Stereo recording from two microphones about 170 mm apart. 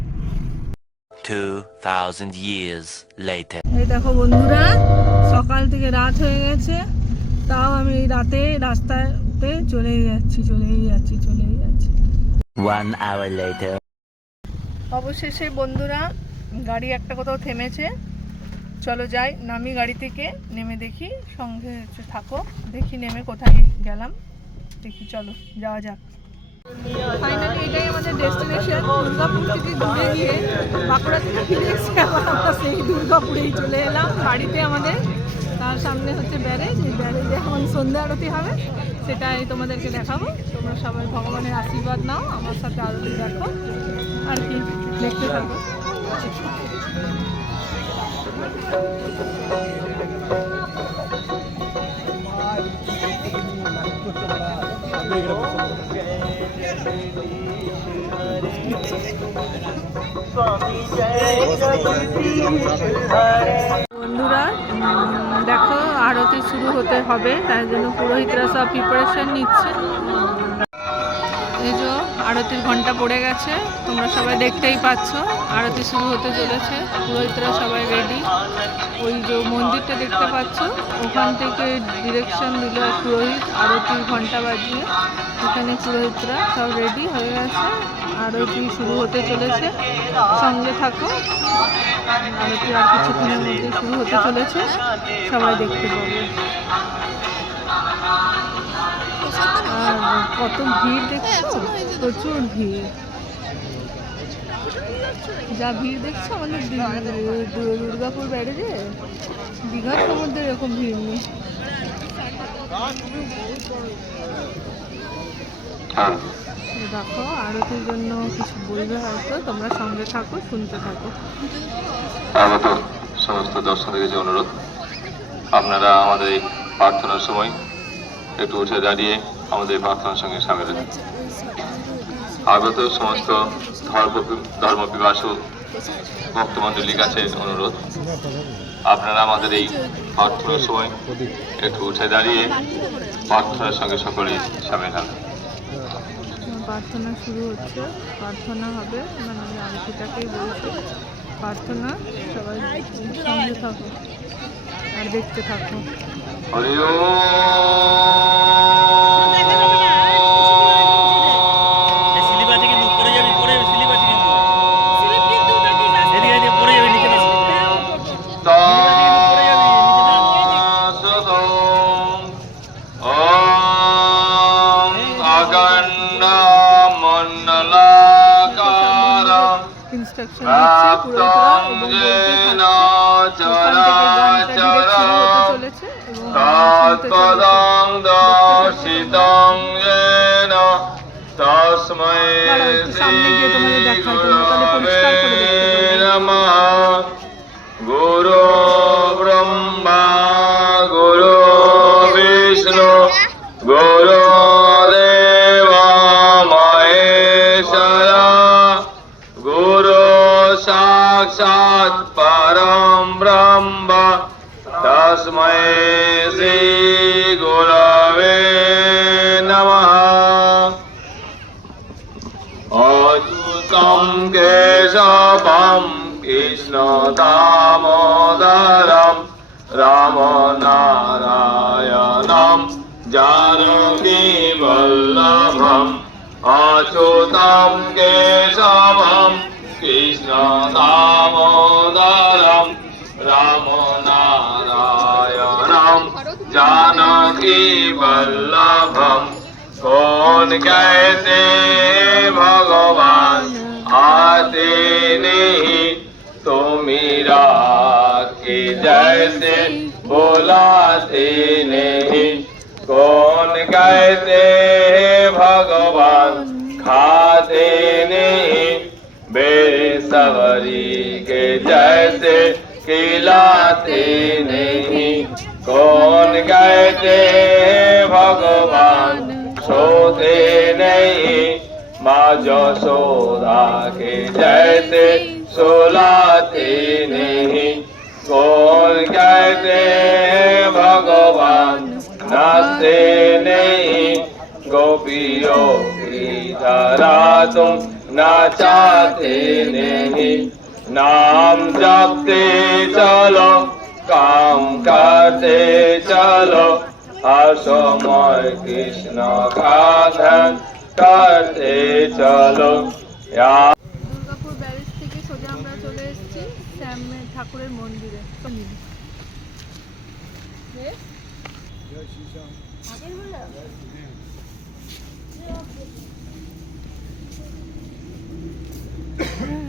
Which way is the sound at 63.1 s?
20° left (ahead or behind).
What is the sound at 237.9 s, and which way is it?
Mantra, 35° right (ahead or behind).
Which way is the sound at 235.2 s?
20° right (ahead or behind).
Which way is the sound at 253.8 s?
10° left (ahead or behind).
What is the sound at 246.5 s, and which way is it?
Mantra, 5° right (ahead or behind).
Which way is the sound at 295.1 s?
Centre (ahead or behind).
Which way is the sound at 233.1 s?
20° right (ahead or behind).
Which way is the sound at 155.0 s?
65° left (ahead or behind).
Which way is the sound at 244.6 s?
25° right (ahead or behind).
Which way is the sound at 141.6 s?
10° right (ahead or behind).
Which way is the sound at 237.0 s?
20° right (ahead or behind).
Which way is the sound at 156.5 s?
15° right (ahead or behind).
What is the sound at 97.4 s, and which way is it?
Music, 25° left (ahead or behind).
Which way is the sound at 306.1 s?
Centre (ahead or behind).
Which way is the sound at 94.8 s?
Centre (ahead or behind).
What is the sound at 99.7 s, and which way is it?
Speech, 5° left (ahead or behind).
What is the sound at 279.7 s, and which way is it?
Mantra, centre (ahead or behind).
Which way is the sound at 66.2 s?
25° left (ahead or behind).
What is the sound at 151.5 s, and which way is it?
Speech, 10° left (ahead or behind).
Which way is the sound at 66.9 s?
10° left (ahead or behind).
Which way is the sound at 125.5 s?
Centre (ahead or behind).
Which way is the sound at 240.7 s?
30° right (ahead or behind).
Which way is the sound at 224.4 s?
10° right (ahead or behind).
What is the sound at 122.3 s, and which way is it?
A man's voice, 5° left (ahead or behind).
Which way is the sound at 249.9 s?
5° left (ahead or behind).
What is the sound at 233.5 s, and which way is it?
Mantra, 45° right (ahead or behind).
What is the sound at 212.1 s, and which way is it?
Music, 10° left (ahead or behind).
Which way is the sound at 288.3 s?
Centre (ahead or behind).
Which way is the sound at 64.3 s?
15° left (ahead or behind).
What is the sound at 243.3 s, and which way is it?
Mantra, 50° right (ahead or behind).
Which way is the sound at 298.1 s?
Centre (ahead or behind).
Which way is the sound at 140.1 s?
25° right (ahead or behind).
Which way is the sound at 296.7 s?
Centre (ahead or behind).